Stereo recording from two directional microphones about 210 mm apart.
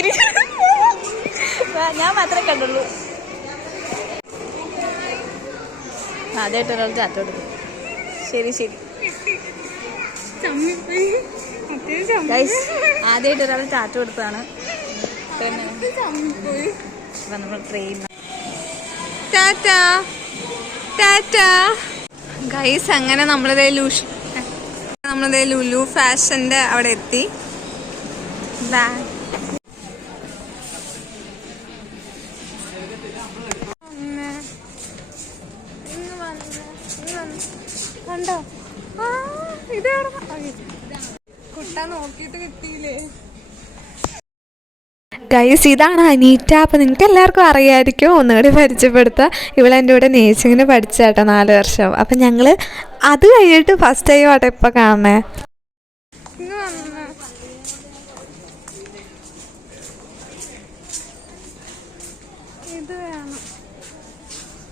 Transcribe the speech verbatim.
ഞാൻ മാത്രമേ കണ്ടുള്ളൂ. ആദ്യമായിട്ട് ഒരാൾ ടാറ്റ കൊടുക്കും. ശരി ശരി ആദ്യമായിട്ട് ഒരാൾ ടാറ്റ കൊടുത്താണ്. അപ്പൊ നമ്മൾ ട്രെയിൻ ടാറ്റ ടാറ്റ ഗൈസ്. അങ്ങനെ നമ്മളിതേ ലൂഷ് നമ്മളിതേ ലുലു ഫാഷന്റെ അവിടെ എത്തി. കണ്ടോ ആ ഇതാണ് കുട്ട നോക്കിയിട്ട് കിട്ടിയില്ലേ ഗൈസ്. ഇതാണ് അനീറ്റ. അപ്പോൾ നിങ്ങൾക്ക് എല്ലാവർക്കും അറിയാമായിരിക്കും, ഒന്നുകൂടി പരിചയപ്പെടുത്തുക. ഇവളെൻ്റെ കൂടെ നേഴ്സിങ്ങിന് പഠിച്ചാട്ടോ നാല് വർഷം. അപ്പം ഞങ്ങൾ അത് കഴിഞ്ഞിട്ട് ഫസ്റ്റ് ടൈം ആട്ടോ ഇപ്പം കാണണേ. ഇത് വേണം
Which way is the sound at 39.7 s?
5° left (ahead or behind).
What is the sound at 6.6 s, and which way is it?
A woman's voice, 10° right (ahead or behind).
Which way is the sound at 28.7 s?
10° right (ahead or behind).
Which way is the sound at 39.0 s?
Centre (ahead or behind).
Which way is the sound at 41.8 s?
10° right (ahead or behind).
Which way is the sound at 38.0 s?
Centre (ahead or behind).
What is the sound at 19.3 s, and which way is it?
Speech, centre (ahead or behind).